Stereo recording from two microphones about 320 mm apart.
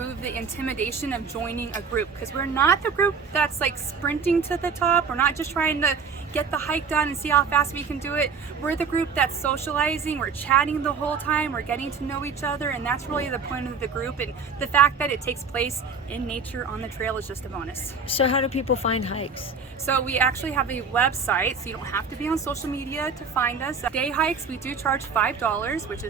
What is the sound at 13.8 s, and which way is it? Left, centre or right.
A woman's voice, centre.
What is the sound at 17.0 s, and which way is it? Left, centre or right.
A woman's voice, centre.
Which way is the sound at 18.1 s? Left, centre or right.
Centre.